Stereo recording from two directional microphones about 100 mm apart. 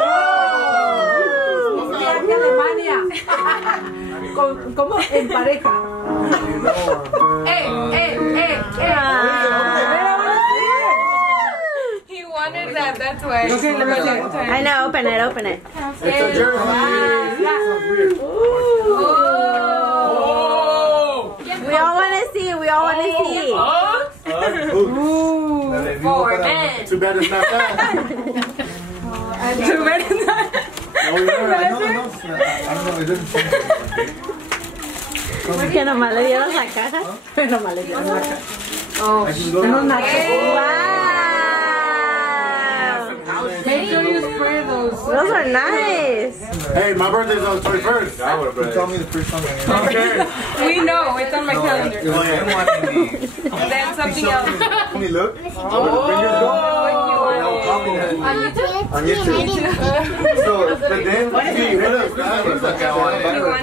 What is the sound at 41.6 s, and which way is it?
Siren, 5° right (ahead or behind).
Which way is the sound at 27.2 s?
10° right (ahead or behind).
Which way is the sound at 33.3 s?
Centre (ahead or behind).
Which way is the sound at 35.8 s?
30° right (ahead or behind).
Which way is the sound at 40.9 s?
5° right (ahead or behind).